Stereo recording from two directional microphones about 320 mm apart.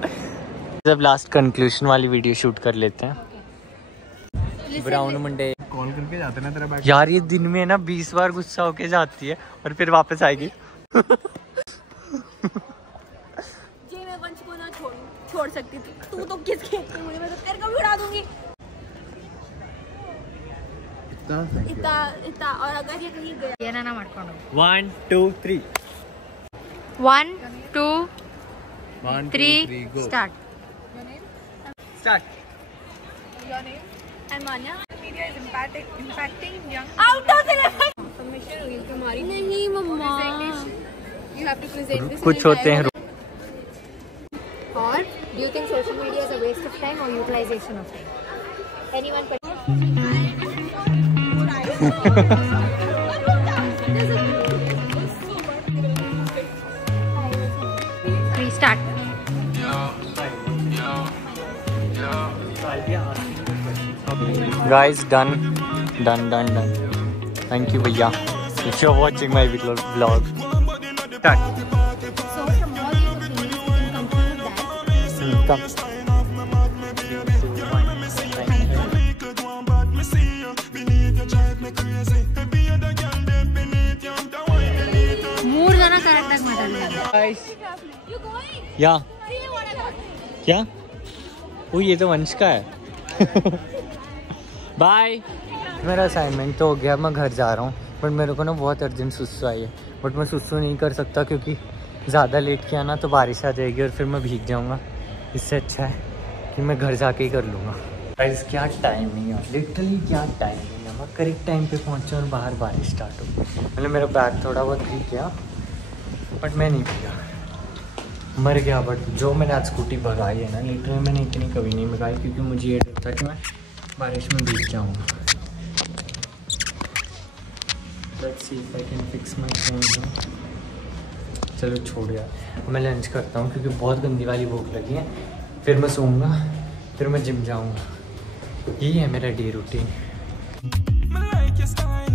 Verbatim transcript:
जब last conclusion वाली video shoot कर लेते हैं। ब्राउन मंडे कॉल करके जाते ना तेरा बैग। यार ये दिन में ना बीस बार गुस्सा होके जाती है और फिर वापस आएगी। जी मैं वंश को ना छोड़ छोड़ सकती थी, तू तो किस खेत में मुझे, मैं तो तेरे को भी उड़ा दूंगी। इतना इतना इतना और अगर ये कहीं गया ये ना ना ಮಾಡ್ಕೊಂಡು one two three one two three start start your name and Manya media is impacting impacting young out of the submission हुई तुम्हारी नहीं मम्मा you have to present this कुछ होते हैं। और do you think social media is a waste of time or utilization of time? Anyone restart guys done done done done thank you भैया if you're watching my vlog start so from all your opinions you can conclude that come ಮೂರ್ ಜನ correct ಆಗಿ ಮಾತಾಡ್ತಾರೆ guys या क्या ओ ये तो वंश का है बाय। मेरा असाइनमेंट तो हो गया, मैं घर जा रहा हूँ बट मेरे को ना बहुत अर्जेंट सुसु आई है बट मैं सुसु नहीं कर सकता क्योंकि ज़्यादा लेट किया ना तो बारिश आ जाएगी और फिर मैं भीग जाऊँगा। इससे अच्छा है कि मैं घर जाके ही कर लूँगा। गाइस क्या टाइमिंग है, लिटरली क्या टाइमिंग है। मैं करेक्ट टाइम पे पहुँचा और बाहर बारिश स्टार्ट हो गई। मतलब मेरा बैग थोड़ा बहुत भीग गया बट मैं नहीं भीगा, मर गया। बट जो मैंने आज स्कूटी भगाई है ना लिटरली मैंने इतनी कभी नहीं भगाई क्योंकि मुझे ये डर था कि मैं बारिश में भीग जाऊँगा। Let's see if I can fix my phone. चलो छोड़ यार, मैं लंच करता हूँ क्योंकि बहुत गंदी वाली भूख लगी है। फिर मैं सोऊंगा, फिर मैं जिम जाऊँगा। यही है मेरा डे रूटीन।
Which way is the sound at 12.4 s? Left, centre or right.
Centre.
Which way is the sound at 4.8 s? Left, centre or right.
Centre.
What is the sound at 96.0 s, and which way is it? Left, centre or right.
Speech, centre.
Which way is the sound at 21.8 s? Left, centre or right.
Centre.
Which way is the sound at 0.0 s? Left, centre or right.
Centre.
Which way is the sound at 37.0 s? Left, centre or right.
Centre.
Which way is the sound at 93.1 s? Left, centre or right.
Centre.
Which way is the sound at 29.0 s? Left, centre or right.
Left.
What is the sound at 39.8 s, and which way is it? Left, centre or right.
Speech, centre.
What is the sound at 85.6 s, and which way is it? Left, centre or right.
Music, left.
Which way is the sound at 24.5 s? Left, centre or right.
Left.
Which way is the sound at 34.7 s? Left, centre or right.
Centre.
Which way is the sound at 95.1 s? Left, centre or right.
Centre.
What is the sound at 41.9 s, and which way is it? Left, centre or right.
Speech, centre.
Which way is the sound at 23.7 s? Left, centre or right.
Centre.